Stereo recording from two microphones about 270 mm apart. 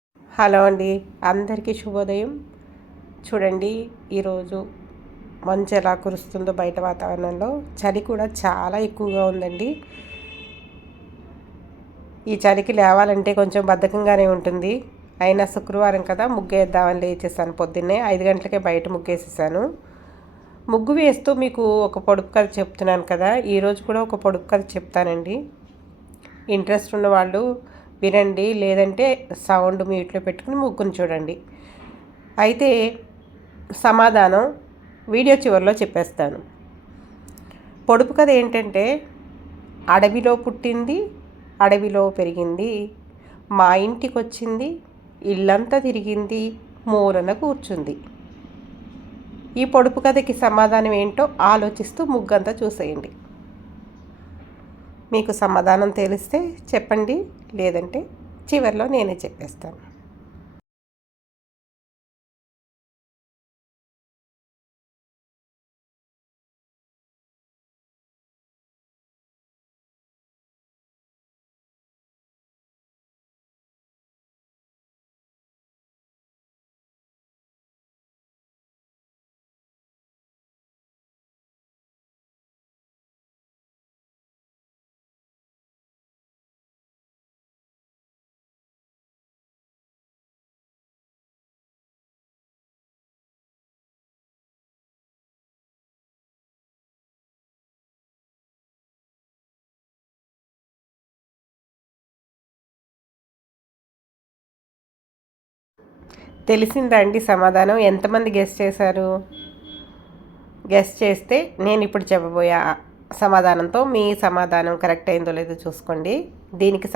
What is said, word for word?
Hello అండి, అందరికీ శుభోదయం. చూడండి, ఈరోజు మంచు ఎలా కురుస్తుందో బయట వాతావరణంలో. చలి కూడా చాలా ఎక్కువగా ఉందండి. ఈ చలికి లేవాలంటే కొంచెం బద్ధకంగానే ఉంటుంది. అయినా శుక్రవారం కదా, ముగ్గేద్దామని లేచేసాను. పొద్దున్నే ఐదు గంటలకే బయట ముగ్గేసేసాను. ముగ్గు వేస్తూ మీకు ఒక పొడుపు కథ చెప్తున్నాను కదా, ఈరోజు కూడా ఒక పొడుపు కథ చెప్తానండి. ఇంట్రెస్ట్ ఉన్నవాళ్ళు వినండి, లేదంటే సౌండ్ మ్యూట్లో పెట్టుకుని ముగ్గును చూడండి. అయితే సమాధానం వీడియో చివరిలో చెప్పేస్తాను. పొడుపు కథ ఏంటంటే, అడవిలో పుట్టింది, అడవిలో పెరిగింది, మా ఇంటికి వచ్చింది, ఇల్లంతా తిరిగింది, మూలన కూర్చుంది. ఈ పొడుపు కథకి సమాధానం ఏంటో ఆలోచిస్తూ ముగ్గంతా చూసేయండి. మీకు సమాధానం తెలిస్తే చెప్పండి, లేదంటే చివరిలో నేనే చెప్పేస్తాను. తెలిసిందా అండి సమాధానం? ఎంతమంది గెస్ చేశారు? గెస్ చేస్తే నేను ఇప్పుడు చెప్పబోయే సమాధానంతో మీ సమాధానం కరెక్ట్ అయిందో లేదో చూసుకోండి. దీనికి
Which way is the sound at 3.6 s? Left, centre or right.
Centre.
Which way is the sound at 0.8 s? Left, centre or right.
Right.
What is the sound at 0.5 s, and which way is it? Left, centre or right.
Speech, centre.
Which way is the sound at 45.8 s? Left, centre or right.
Right.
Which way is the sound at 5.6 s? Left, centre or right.
Centre.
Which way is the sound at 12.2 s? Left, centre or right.
Right.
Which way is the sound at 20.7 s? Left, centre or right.
Centre.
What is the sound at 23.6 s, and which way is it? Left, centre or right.
A woman's voice, centre.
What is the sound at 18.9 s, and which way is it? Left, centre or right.
Speech, centre.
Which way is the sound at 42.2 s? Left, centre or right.
Right.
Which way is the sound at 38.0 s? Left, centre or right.
Centre.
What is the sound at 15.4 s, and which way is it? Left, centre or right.
A woman's voice, centre.